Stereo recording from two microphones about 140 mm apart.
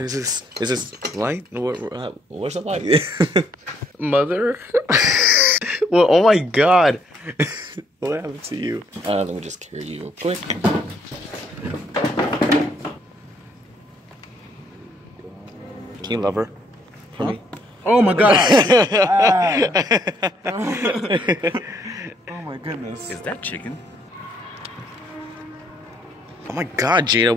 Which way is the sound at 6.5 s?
10° right (ahead or behind).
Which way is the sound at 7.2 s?
20° right (ahead or behind).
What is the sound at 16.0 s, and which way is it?
Speech, 30° right (ahead or behind).